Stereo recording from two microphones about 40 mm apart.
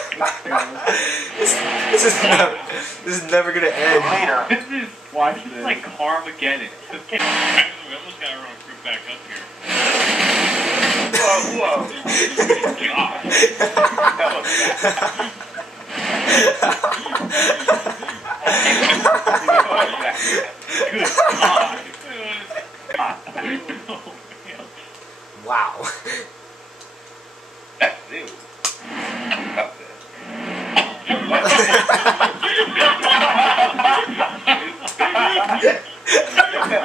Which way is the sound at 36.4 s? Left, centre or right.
Centre.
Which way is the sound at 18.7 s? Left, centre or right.
Centre.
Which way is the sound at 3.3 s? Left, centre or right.
Left.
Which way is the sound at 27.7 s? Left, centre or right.
Centre.